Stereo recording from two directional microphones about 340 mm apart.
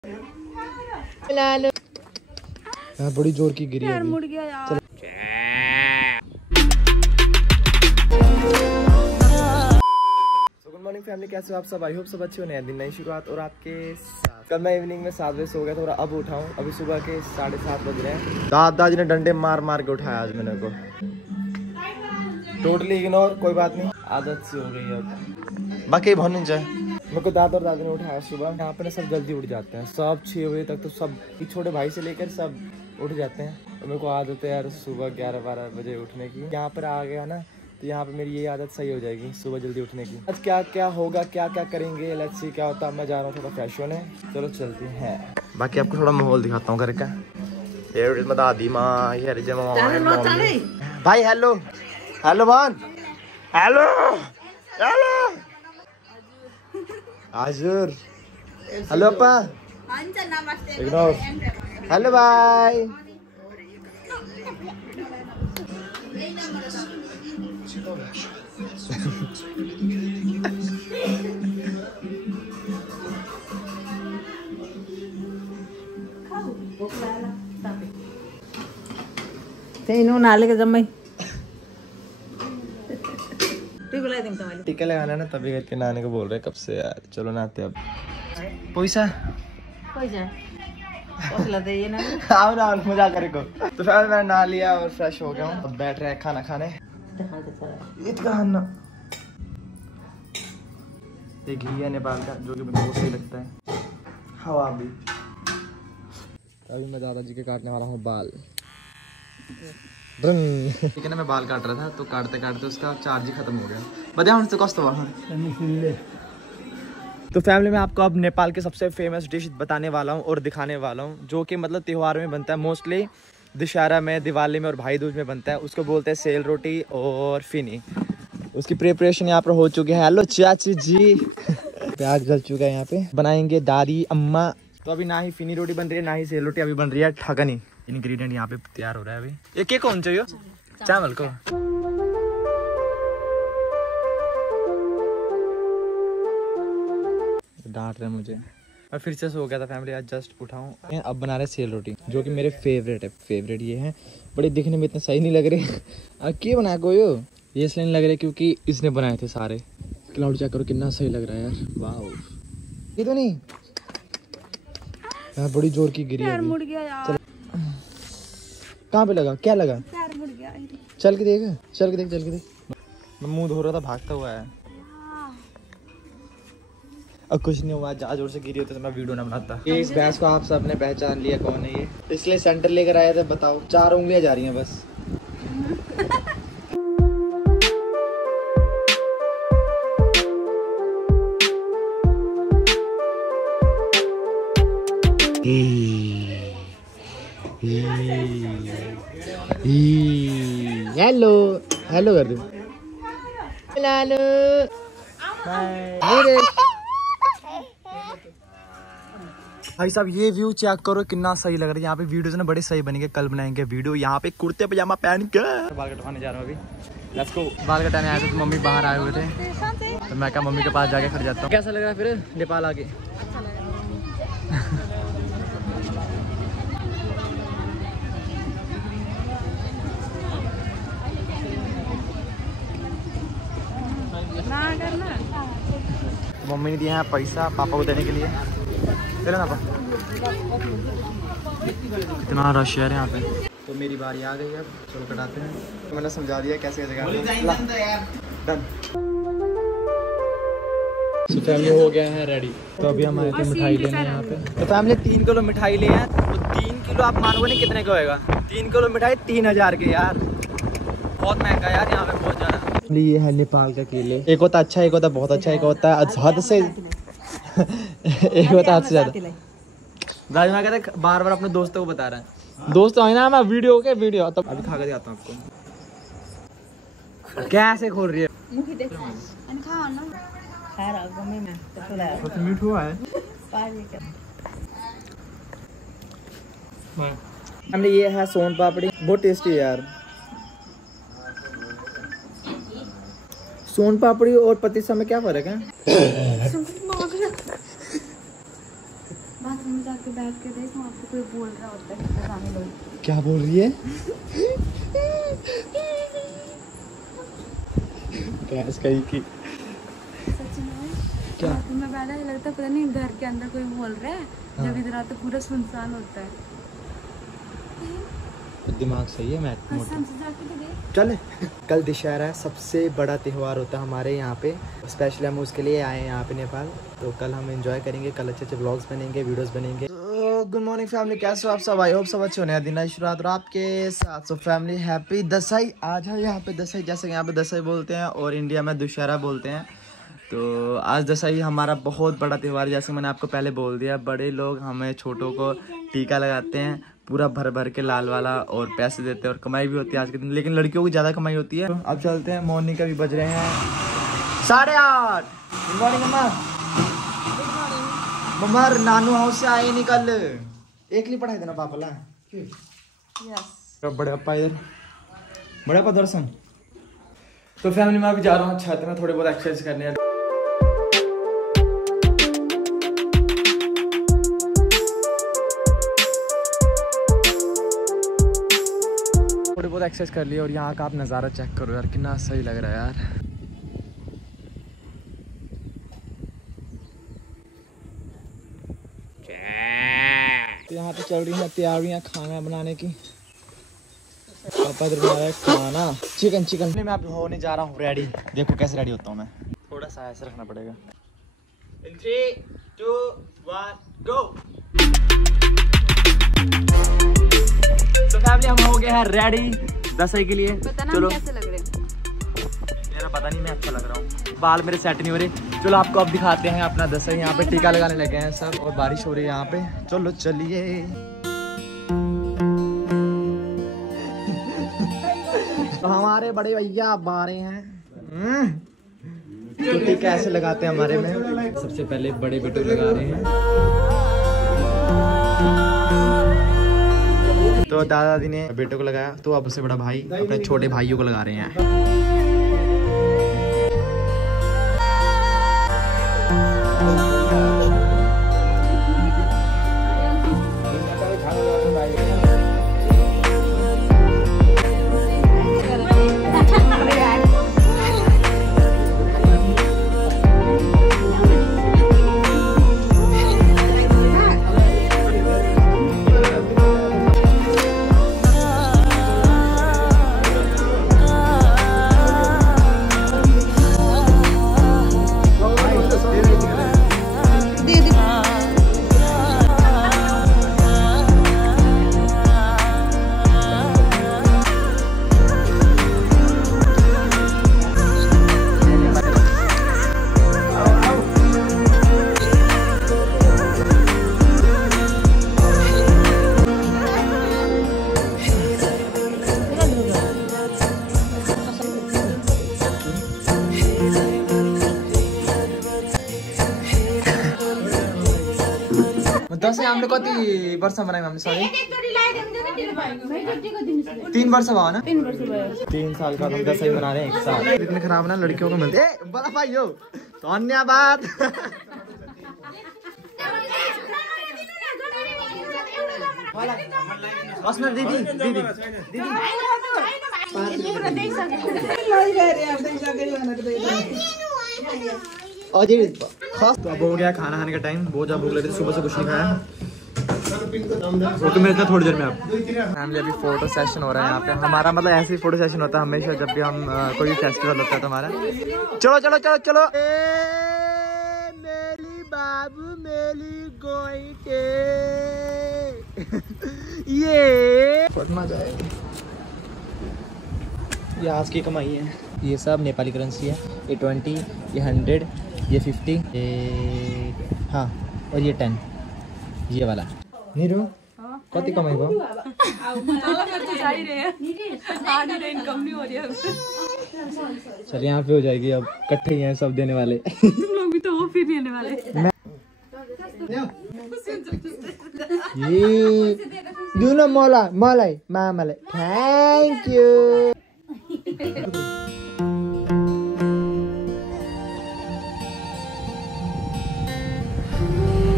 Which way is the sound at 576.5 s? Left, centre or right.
Centre.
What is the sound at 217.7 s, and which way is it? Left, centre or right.
Speech, centre.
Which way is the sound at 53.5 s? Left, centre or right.
Centre.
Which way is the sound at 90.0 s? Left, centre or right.
Centre.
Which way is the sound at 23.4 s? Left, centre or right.
Right.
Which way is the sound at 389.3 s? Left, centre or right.
Centre.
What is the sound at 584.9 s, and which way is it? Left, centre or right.
Chuckle, centre.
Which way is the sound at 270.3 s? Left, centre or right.
Centre.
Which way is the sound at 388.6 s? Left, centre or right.
Centre.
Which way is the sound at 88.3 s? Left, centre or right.
Centre.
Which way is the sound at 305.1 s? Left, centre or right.
Centre.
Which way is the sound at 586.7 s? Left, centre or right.
Centre.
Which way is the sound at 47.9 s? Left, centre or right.
Centre.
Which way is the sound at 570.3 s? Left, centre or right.
Centre.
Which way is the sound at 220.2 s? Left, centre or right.
Centre.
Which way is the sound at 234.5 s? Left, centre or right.
Centre.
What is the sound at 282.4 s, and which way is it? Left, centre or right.
A man's voice, centre.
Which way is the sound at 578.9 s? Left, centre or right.
Centre.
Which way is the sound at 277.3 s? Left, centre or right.
Centre.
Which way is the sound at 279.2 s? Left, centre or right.
Centre.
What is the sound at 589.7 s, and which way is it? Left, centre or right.
Speech, centre.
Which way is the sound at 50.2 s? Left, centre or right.
Right.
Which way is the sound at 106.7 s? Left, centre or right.
Right.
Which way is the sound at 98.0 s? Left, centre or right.
Centre.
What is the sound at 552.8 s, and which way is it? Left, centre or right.
Mantra, centre.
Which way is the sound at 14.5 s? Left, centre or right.
Centre.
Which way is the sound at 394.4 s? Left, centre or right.
Centre.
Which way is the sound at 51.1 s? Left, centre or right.
Centre.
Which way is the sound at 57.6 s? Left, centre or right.
Centre.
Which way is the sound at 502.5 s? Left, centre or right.
Centre.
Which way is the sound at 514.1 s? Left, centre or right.
Centre.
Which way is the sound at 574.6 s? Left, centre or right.
Centre.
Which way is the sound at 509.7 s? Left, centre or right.
Centre.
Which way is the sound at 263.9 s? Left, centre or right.
Centre.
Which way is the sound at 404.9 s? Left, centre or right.
Centre.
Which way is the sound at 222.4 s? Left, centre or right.
Left.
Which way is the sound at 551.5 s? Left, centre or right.
Centre.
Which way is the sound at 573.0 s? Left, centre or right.
Centre.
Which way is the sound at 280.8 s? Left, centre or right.
Left.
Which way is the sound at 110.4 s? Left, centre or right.
Centre.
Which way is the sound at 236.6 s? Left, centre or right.
Centre.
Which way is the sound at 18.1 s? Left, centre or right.
Right.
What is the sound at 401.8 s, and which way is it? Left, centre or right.
Speech, centre.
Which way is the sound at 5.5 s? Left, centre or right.
Centre.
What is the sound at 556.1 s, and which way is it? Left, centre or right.
Speech, centre.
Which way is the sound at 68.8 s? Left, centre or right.
Centre.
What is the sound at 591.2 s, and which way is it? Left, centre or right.
Music, centre.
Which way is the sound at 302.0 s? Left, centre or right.
Centre.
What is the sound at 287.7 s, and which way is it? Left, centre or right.
Speech, centre.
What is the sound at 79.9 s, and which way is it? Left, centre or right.
A woman's voice, centre.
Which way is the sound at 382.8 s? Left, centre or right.
Centre.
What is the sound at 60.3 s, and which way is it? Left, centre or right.
Speech, centre.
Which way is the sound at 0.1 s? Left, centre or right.
Centre.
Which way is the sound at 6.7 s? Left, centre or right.
Centre.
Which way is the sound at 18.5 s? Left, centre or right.
Centre.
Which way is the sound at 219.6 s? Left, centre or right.
Centre.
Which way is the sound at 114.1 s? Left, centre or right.
Centre.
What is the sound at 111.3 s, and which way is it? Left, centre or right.
Speech, centre.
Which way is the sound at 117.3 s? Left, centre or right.
Centre.